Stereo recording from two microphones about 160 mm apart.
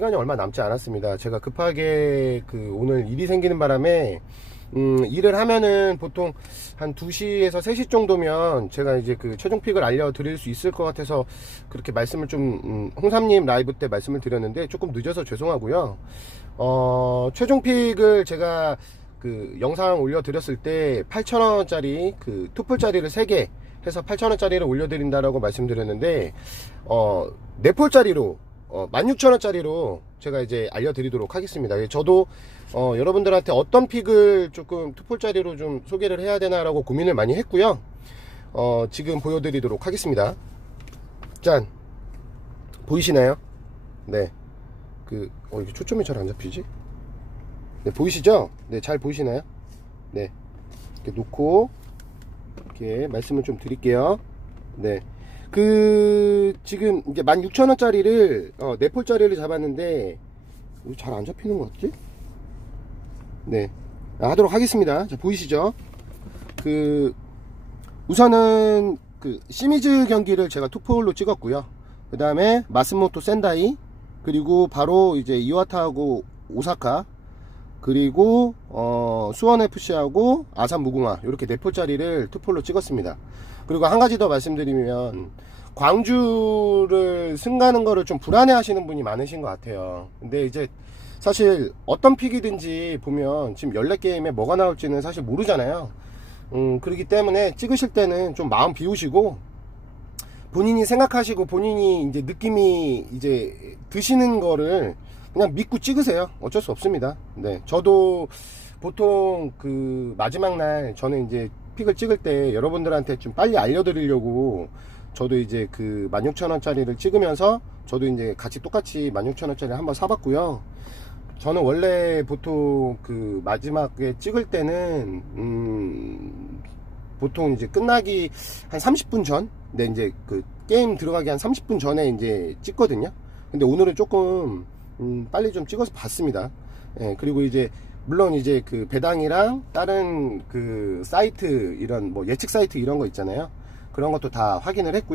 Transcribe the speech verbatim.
시간이 얼마 남지 않았습니다. 제가 급하게 그 오늘 일이 생기는 바람에 음, 일을 하면은 보통 한 두 시에서 세 시 정도면 제가 이제 그 최종 픽을 알려드릴 수 있을 것 같아서 그렇게 말씀을 좀, 음, 홍삼님 라이브 때 말씀을 드렸는데 조금 늦어서 죄송하고요. 어, 최종 픽을 제가 그 영상 올려드렸을 때 팔천 원짜리 그 투폴짜리를 세 개 해서 팔천 원짜리를 올려드린다라고 말씀드렸는데, 어, 네 폴짜리로 어, 만 육천 원짜리로 제가 이제 알려드리도록 하겠습니다. 저도 어, 여러분들한테 어떤 픽을 조금 투폴짜리로 좀 소개를 해야 되나라고 고민을 많이 했고요. 어, 지금 보여드리도록 하겠습니다. 짠! 보이시나요? 네. 그, 어, 이게 초점이 잘 안 잡히지? 네, 보이시죠? 네, 잘 보이시나요? 네. 이렇게 놓고, 이렇게 말씀을 좀 드릴게요. 네. 그 지금 이제 만 육천 원짜리를 어, 네 폴짜리를 잡았는데 잘 안 잡히는 것 같지? 네, 하도록 하겠습니다. 자, 보이시죠? 그 우선은 그 시미즈 경기를 제가 투폴로 찍었고요. 그 다음에 마스모토 센다이, 그리고 바로 이제 이와타하고 오사카, 그리고 어, 수원에프씨하고 아산무궁화, 이렇게 네 폴짜리를 투폴로 찍었습니다. 그리고 한 가지 더 말씀드리면, 광주를 승가는 거를 좀 불안해 하시는 분이 많으신 것 같아요. 근데 이제 사실 어떤 픽이든지 보면 지금 열네 게임에 뭐가 나올지는 사실 모르잖아요. 음, 그렇기 때문에 찍으실 때는 좀 마음 비우시고 본인이 생각하시고 본인이 이제 느낌이 이제 드시는 거를 그냥 믿고 찍으세요. 어쩔 수 없습니다. 네, 저도 보통 그 마지막 날 저는 이제 픽을 찍을 때 여러분들한테 좀 빨리 알려드리려고 저도 이제 그 만 육천 원짜리를 찍으면서 저도 이제 같이 똑같이 만 육천 원짜리 한번 사봤고요. 저는 원래 보통 그 마지막에 찍을 때는 음 보통 이제 끝나기 한 삼십 분 전, 네, 이제 그 게임 들어가기 한 삼십 분 전에 이제 찍거든요. 근데 오늘은 조금 음 빨리 좀 찍어서 봤습니다. 예, 그리고 이제 물론 이제 그 배당이랑 다른 그 사이트, 이런 뭐 예측 사이트 이런 거 있잖아요. 그런 것도 다 확인을 했고요.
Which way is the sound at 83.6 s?
20° right (ahead or behind).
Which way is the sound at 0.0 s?
10° right (ahead or behind).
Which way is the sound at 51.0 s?
10° right (ahead or behind).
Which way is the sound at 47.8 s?
10° right (ahead or behind).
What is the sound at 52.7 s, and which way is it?
Speech, 10° right (ahead or behind).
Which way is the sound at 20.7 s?
10° right (ahead or behind).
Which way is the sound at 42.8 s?
10° right (ahead or behind).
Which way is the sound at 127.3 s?
20° right (ahead or behind).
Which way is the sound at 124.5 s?
20° right (ahead or behind).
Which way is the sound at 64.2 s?
10° right (ahead or behind).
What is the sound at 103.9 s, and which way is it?
Speech, 20° right (ahead or behind).